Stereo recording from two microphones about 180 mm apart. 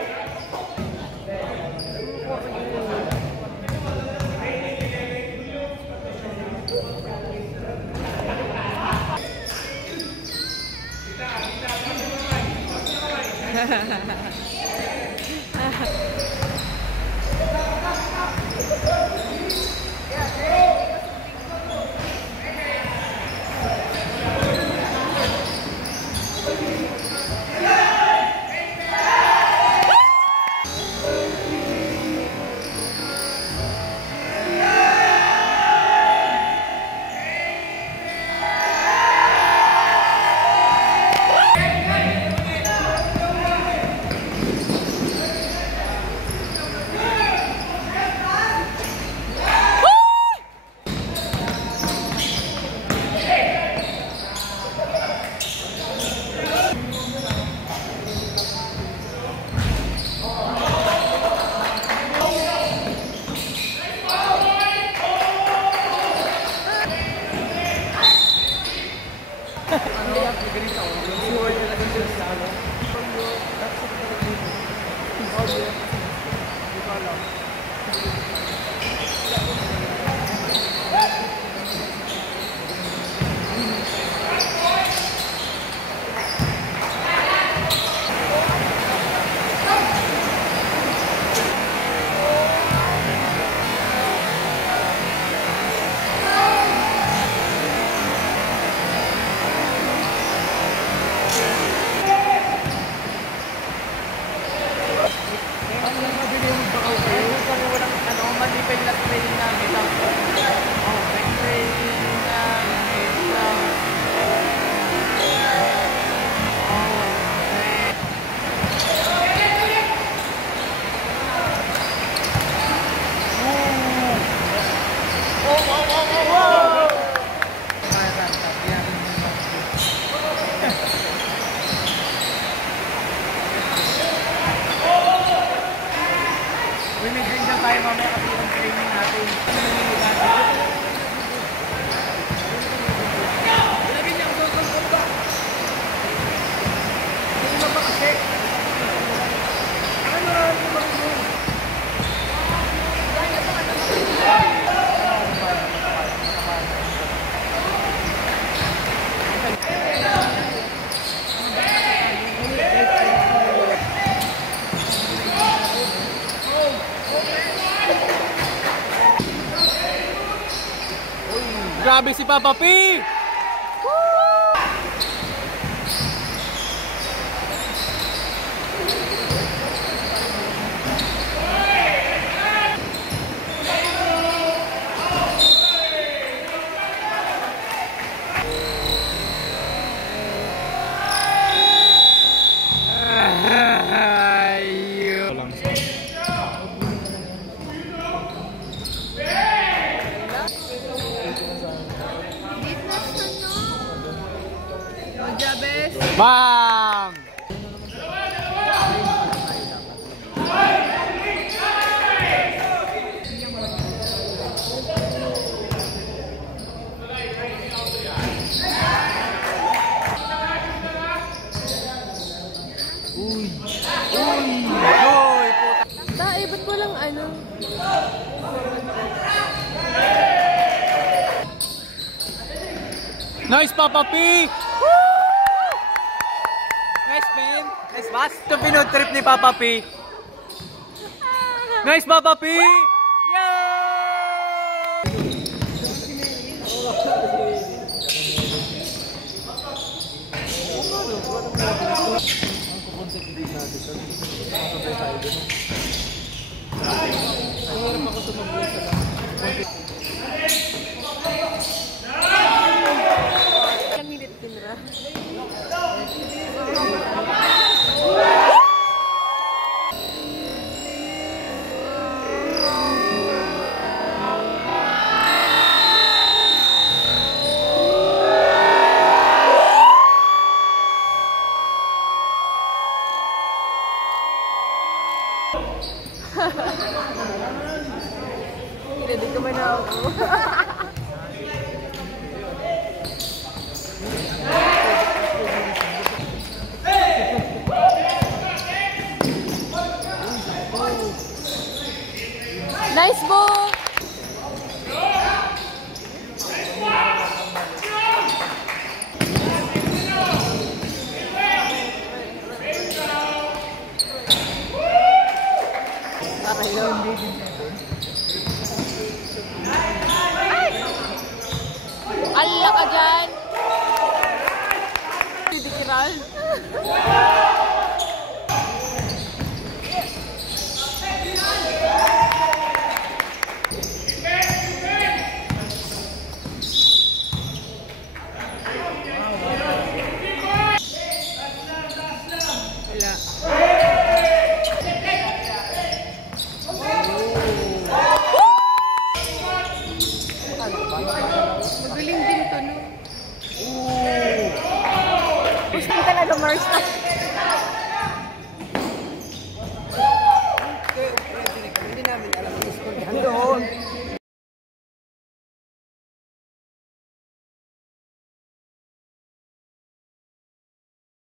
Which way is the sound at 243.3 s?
5° right (ahead or behind).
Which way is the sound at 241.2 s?
70° right (ahead or behind).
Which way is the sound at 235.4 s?
10° right (ahead or behind).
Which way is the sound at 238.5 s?
20° left (ahead or behind).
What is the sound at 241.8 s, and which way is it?
Speech, 10° right (ahead or behind).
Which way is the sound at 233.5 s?
25° right (ahead or behind).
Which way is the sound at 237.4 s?
20° right (ahead or behind).